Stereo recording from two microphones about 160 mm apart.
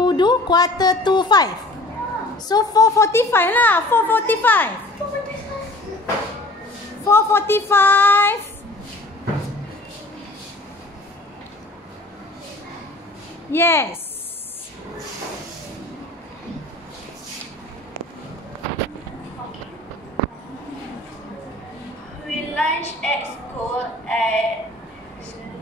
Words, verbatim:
do quarter to five. So four forty-five lah. four forty-five. four forty-five. Yes. We lunch at school at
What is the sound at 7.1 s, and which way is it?
A woman's voice, 15° left (ahead or behind).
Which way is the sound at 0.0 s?
25° left (ahead or behind).